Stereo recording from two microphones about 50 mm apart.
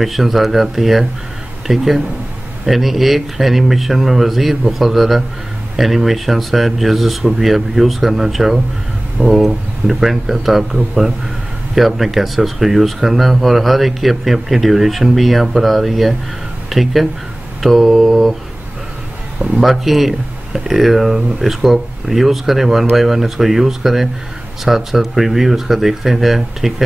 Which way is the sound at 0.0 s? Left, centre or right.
Centre.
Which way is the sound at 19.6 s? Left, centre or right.
Centre.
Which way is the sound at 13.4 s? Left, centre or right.
Centre.